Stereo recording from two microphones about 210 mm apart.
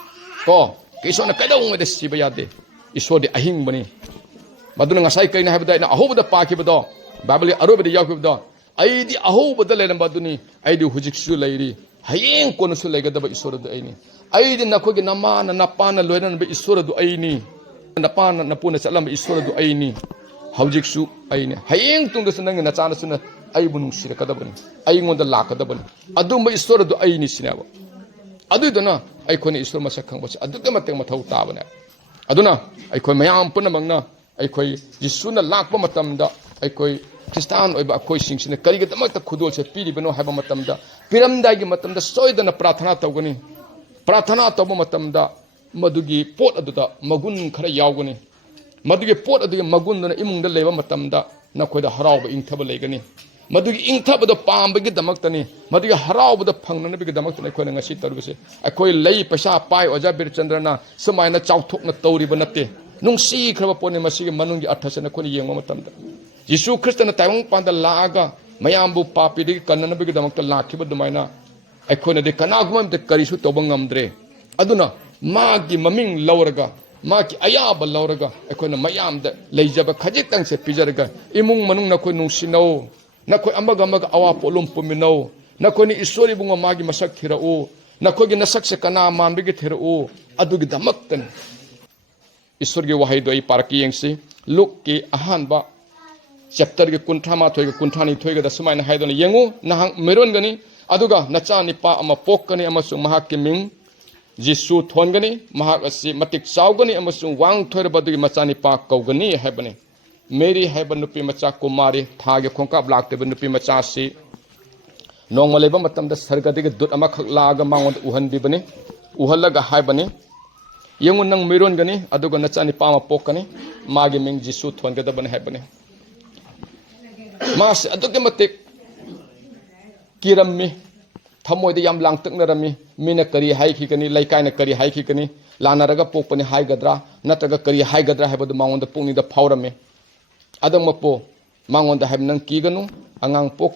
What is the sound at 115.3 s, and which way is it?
A man's voice, 25° right (ahead or behind).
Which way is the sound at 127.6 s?
25° right (ahead or behind).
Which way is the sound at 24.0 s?
20° right (ahead or behind).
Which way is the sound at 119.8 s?
25° right (ahead or behind).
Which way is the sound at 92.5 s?
20° right (ahead or behind).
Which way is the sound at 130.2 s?
20° right (ahead or behind).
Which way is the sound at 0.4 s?
25° right (ahead or behind).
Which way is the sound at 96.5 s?
35° right (ahead or behind).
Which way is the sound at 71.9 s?
30° right (ahead or behind).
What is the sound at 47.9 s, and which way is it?
A man's voice, 35° right (ahead or behind).